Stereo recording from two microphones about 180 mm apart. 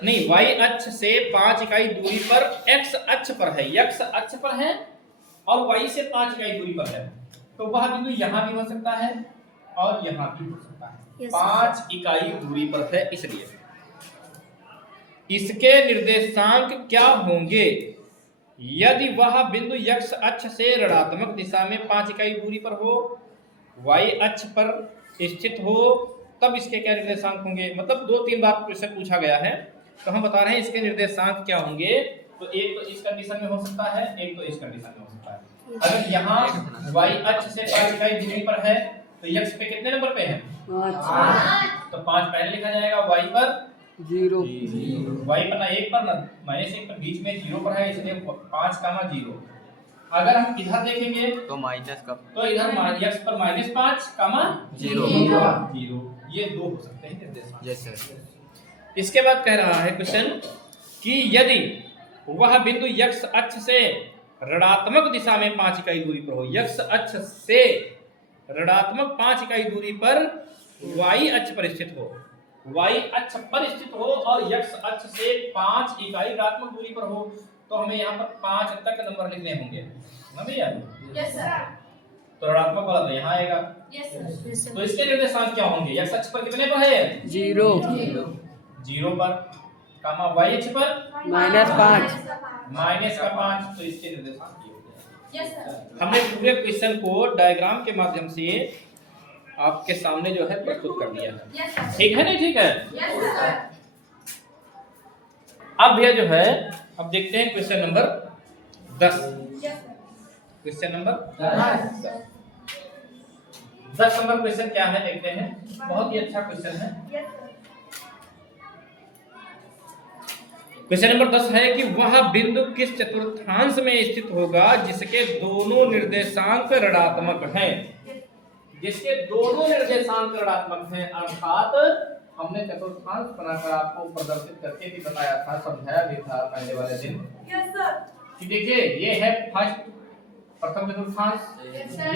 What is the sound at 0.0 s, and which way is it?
Speech, 65° right (ahead or behind).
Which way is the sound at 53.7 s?
30° right (ahead or behind).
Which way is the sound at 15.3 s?
70° right (ahead or behind).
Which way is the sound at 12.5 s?
55° right (ahead or behind).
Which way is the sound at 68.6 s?
70° right (ahead or behind).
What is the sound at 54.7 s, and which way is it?
Speech, 10° right (ahead or behind).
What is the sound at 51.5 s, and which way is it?
Speech, 5° right (ahead or behind).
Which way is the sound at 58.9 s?
60° right (ahead or behind).